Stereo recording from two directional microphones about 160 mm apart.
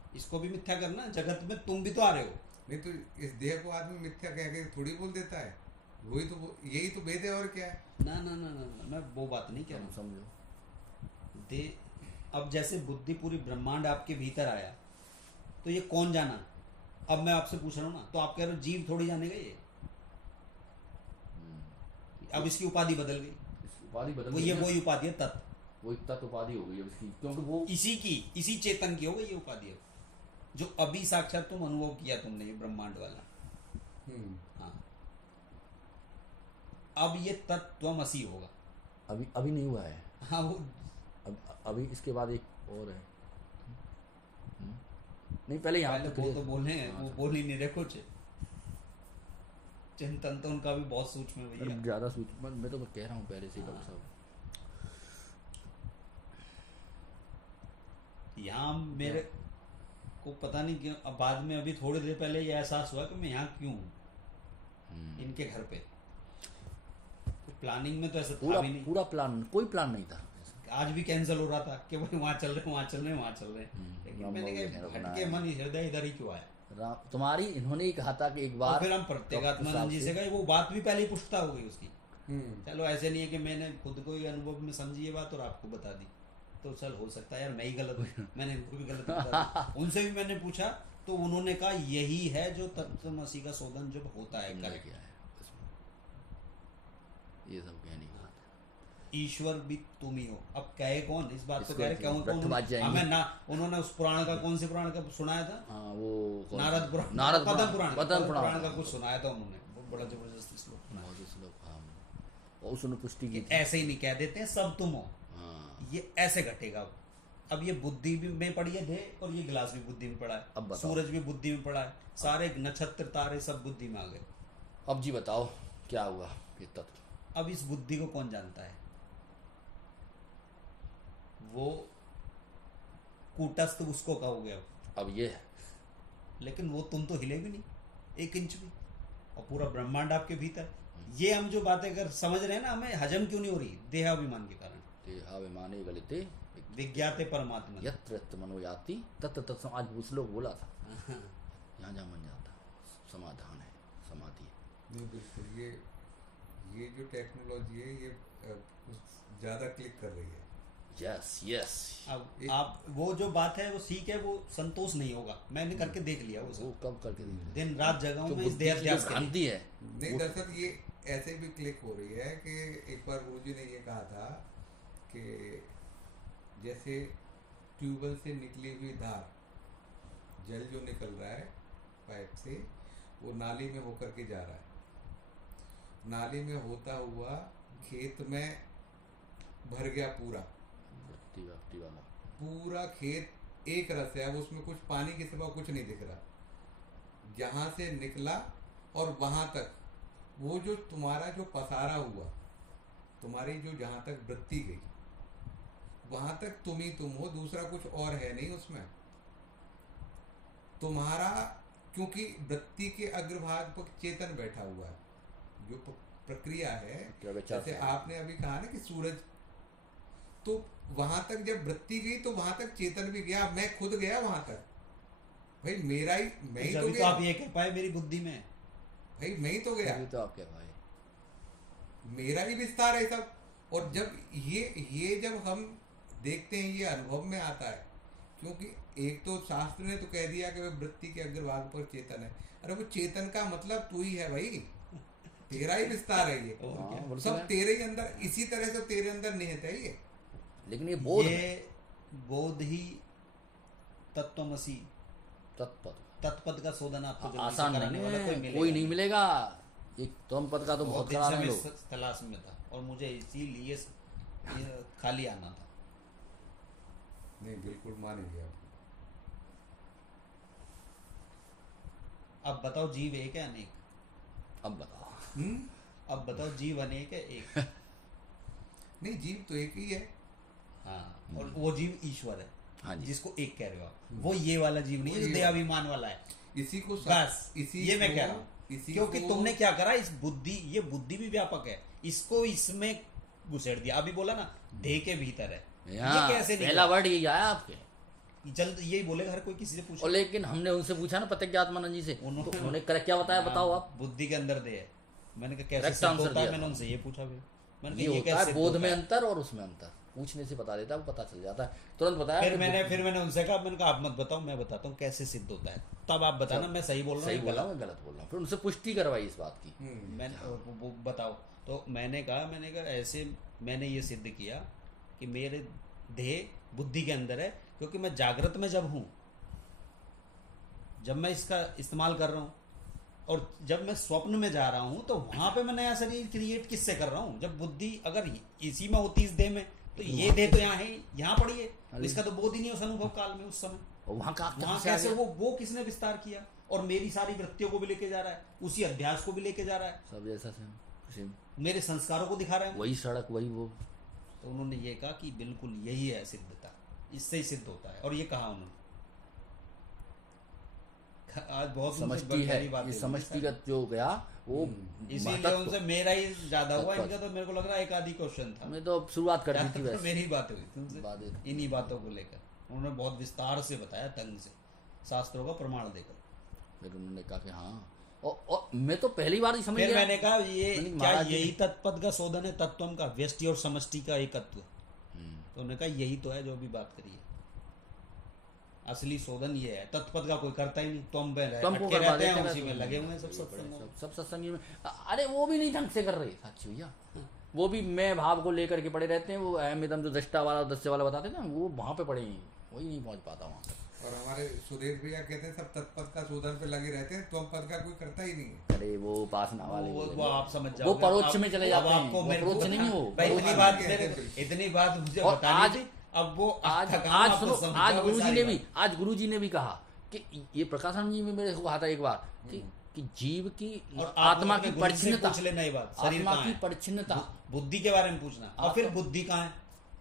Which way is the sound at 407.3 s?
75° right (ahead or behind).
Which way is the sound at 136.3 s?
50° left (ahead or behind).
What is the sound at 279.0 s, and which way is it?
Speech, 75° right (ahead or behind).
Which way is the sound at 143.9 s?
50° left (ahead or behind).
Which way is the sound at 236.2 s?
75° right (ahead or behind).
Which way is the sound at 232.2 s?
70° right (ahead or behind).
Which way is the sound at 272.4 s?
50° left (ahead or behind).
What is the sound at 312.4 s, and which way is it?
A man's voice, 55° left (ahead or behind).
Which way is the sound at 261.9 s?
55° left (ahead or behind).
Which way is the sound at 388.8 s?
55° left (ahead or behind).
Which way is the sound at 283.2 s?
55° left (ahead or behind).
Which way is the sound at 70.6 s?
55° left (ahead or behind).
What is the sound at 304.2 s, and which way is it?
Speech, 55° left (ahead or behind).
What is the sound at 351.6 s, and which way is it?
A man's voice, 50° left (ahead or behind).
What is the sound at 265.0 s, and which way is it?
A man's voice, 55° left (ahead or behind).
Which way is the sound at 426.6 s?
45° right (ahead or behind).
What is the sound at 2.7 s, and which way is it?
A man's voice, 80° right.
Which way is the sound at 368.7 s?
10° right (ahead or behind).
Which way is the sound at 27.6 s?
60° left (ahead or behind).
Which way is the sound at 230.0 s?
Centre (ahead or behind).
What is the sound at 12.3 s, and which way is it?
Speech, 60° left (ahead or behind).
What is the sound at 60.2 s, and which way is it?
A man's voice, 60° left (ahead or behind).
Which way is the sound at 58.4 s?
60° left (ahead or behind).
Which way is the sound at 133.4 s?
55° left (ahead or behind).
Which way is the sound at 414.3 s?
55° left (ahead or behind).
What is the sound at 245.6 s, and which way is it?
Speech, 75° right (ahead or behind).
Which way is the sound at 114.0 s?
55° left (ahead or behind).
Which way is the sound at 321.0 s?
50° left (ahead or behind).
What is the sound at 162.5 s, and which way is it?
Speech, 55° left (ahead or behind).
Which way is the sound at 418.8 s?
15° right (ahead or behind).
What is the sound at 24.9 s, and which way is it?
Speech, 60° left (ahead or behind).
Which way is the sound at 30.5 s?
60° left (ahead or behind).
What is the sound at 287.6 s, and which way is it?
Speech, 80° right.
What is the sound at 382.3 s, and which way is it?
Speech, 50° left (ahead or behind).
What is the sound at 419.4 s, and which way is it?
A man's voice, 10° right (ahead or behind).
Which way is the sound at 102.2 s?
20° right (ahead or behind).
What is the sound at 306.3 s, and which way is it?
Speech, 45° left (ahead or behind).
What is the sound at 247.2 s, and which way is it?
Speech, 70° right (ahead or behind).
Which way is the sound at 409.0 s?
15° right (ahead or behind).